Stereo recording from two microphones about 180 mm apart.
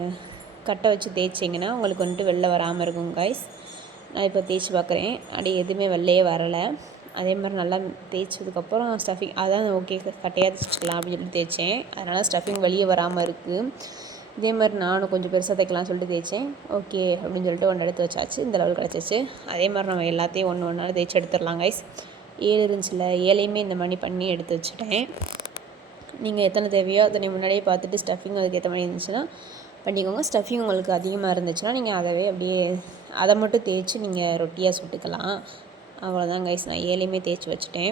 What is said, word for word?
கட்டை வச்சு தேய்ச்சிங்கன்னா உங்களுக்கு வந்துட்டு வெள்ளை வராமல் இருக்கும் கைஸ். நான் இப்போ தேய்ச்சி பார்க்குறேன், அப்படி எதுவுமே வெள்ளையே வரலை. அதே மாதிரி நல்லா தேய்ச்சதுக்கப்புறம் ஸ்டஃபிங் அதான் ஓகே கட்டையாக தேய்ச்சிக்கலாம் அப்படின்னு சொல்லிட்டு தேய்ச்சேன். அதனால் ஸ்டஃபிங் வெளியே வராமல் இருக்குது. இதே மாதிரி நானும் கொஞ்சம் பெருசாக தைக்கலாம்னு சொல்லிட்டு தேய்ச்சேன். ஓகே அப்படின்னு சொல்லிட்டு ஒன்று எடுத்து வச்சாச்சு, இந்த லெவல் கிடச்சிச்சு. அதே மாதிரி நம்ம எல்லாத்தையும் ஒன்று ஒன்றாலும் தேய்ச்சி எடுத்துடலாம் கைஸ். ஏழு இருந்துச்சுல, ஏழையுமே இந்த மாதிரி பண்ணி எடுத்து வச்சுட்டேன். நீங்கள் எத்தனை தேவையோ அத்தனை முன்னாடியே பார்த்துட்டு ஸ்டஃபிங் அதுக்கு ஏற்ற மாதிரி இருந்துச்சுன்னா பண்ணிக்கோங்க. ஸ்டஃபிங் உங்களுக்கு அதிகமாக இருந்துச்சுன்னா நீங்கள் அதவே அப்படியே அதை மட்டும் தேய்ச்சி நீங்கள் ரொட்டியாக சுட்டுக்கலாம். அவ்வளோதான் கைஸ், நான் ஏழையுமே தேய்ச்சி வச்சுட்டேன்.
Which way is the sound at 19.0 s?
30° right (ahead or behind).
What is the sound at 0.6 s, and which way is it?
A woman's voice, 25° right (ahead or behind).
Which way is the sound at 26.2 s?
30° right (ahead or behind).